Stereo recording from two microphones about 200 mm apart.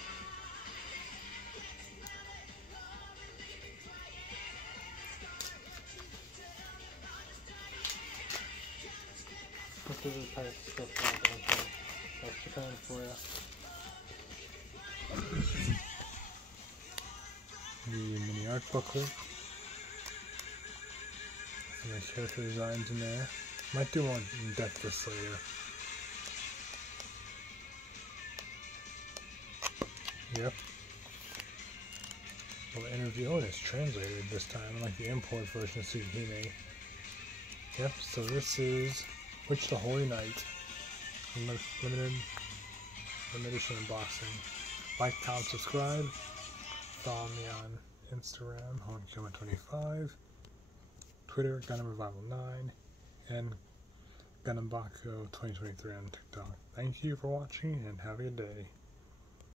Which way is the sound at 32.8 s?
15° right (ahead or behind).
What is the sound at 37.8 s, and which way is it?
Speech, 15° right (ahead or behind).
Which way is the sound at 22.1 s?
15° right (ahead or behind).